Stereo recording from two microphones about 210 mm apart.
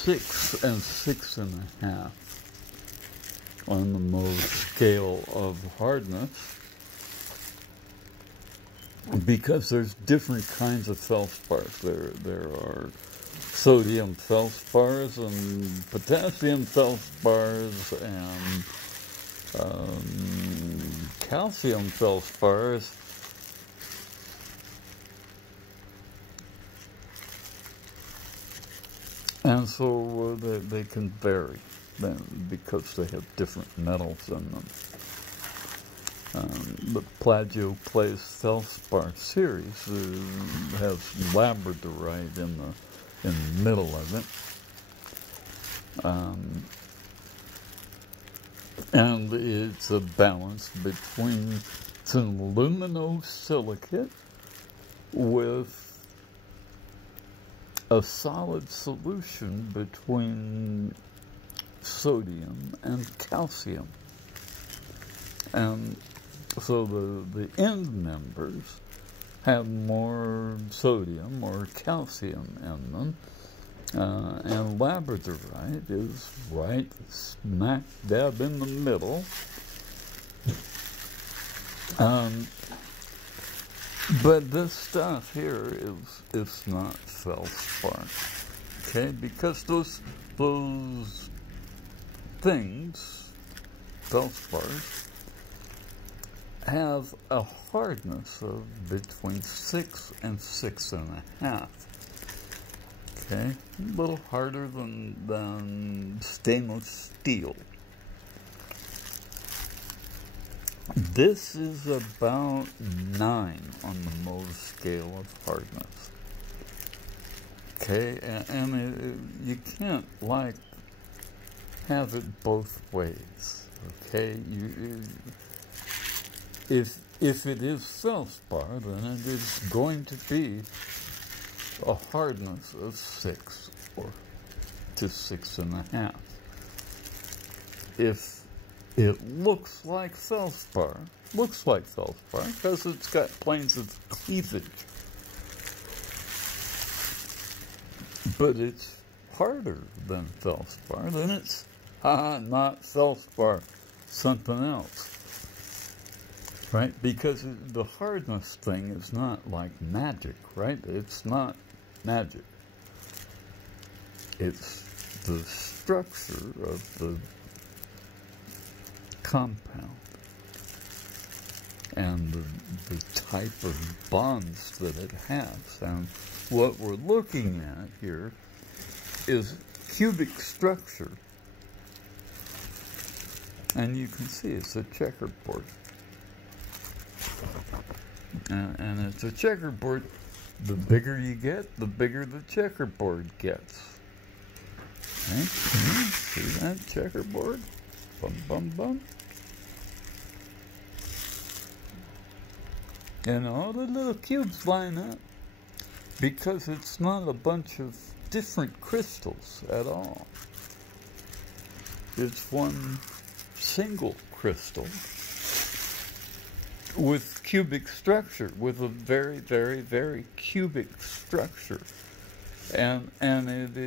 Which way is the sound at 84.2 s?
20° left (ahead or behind).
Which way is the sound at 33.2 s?
25° left (ahead or behind).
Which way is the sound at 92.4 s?
20° left (ahead or behind).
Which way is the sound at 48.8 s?
20° left (ahead or behind).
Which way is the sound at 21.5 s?
20° left (ahead or behind).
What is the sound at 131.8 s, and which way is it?
Speech, 25° left (ahead or behind).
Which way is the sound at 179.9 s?
50° left (ahead or behind).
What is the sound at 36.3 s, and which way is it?
Speech, 25° left (ahead or behind).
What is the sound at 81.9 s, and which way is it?
Speech, 20° left (ahead or behind).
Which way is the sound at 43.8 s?
40° left (ahead or behind).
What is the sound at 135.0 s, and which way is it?
Speech, 25° left (ahead or behind).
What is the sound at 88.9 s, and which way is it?
Speech, 15° left (ahead or behind).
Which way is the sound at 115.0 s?
35° left (ahead or behind).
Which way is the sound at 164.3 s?
20° left (ahead or behind).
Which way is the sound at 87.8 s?
35° left (ahead or behind).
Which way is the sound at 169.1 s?
20° left (ahead or behind).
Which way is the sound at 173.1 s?
25° left (ahead or behind).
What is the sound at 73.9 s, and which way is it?
Speech, 20° left (ahead or behind).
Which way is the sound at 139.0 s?
15° left (ahead or behind).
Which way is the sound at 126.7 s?
20° left (ahead or behind).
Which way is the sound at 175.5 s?
20° left (ahead or behind).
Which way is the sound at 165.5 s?
50° left (ahead or behind).